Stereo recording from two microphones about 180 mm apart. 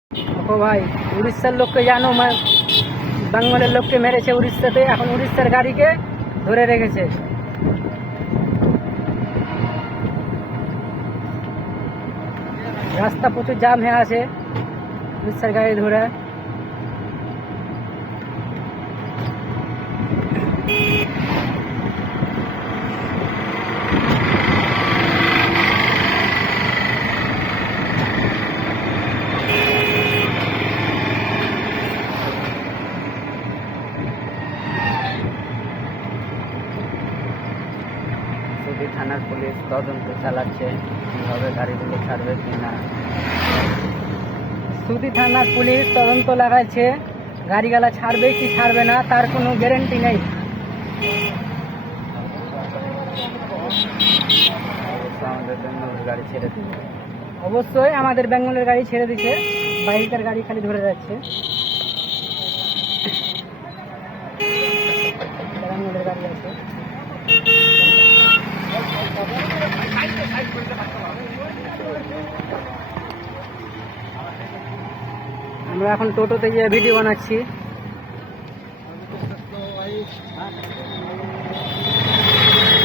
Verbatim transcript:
দেখো ভাই, উড়িষ্যার লোককে জানো, বেঙ্গলের লোককে মেরেছে উড়িষ্যাতে, এখন উড়িষ্যার গাড়িকে ধরে রেখেছে। রাস্তা প্রচুর জাম হয়ে আছে উড়িষ্যার গাড়ি ধরে। থানার পুলিশ তদন্ত চালাচ্ছে কিভাবে গাড়িগুলো ছাড়বে কিনা। সুতি থানার পুলিশ তদন্ত লাগাইছে গাড়িগুলা ছাড়বে কি ছাড়বে না, তার কোনো গ্যারেন্টি নেই। আমাদের বেঙ্গলের গাড়ি ছেড়ে দিচ্ছে, অবশ্যই আমাদের বেঙ্গলের গাড়ি ছেড়ে দিচ্ছে, বাইরের গাড়ি খালি ধরে যাচ্ছে। বেঙ্গলের গাড়ি আছে। আমরা এখন টোটোতে গিয়ে ভিডিও বানাচ্ছি।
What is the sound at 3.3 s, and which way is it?
Speech, centre (ahead or behind).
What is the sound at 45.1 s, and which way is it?
Speech, 15° right (ahead or behind).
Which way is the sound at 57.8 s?
5° right (ahead or behind).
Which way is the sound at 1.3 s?
Centre (ahead or behind).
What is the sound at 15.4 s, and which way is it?
Speech, centre (ahead or behind).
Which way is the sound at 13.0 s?
Centre (ahead or behind).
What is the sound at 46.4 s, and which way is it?
Speech, centre (ahead or behind).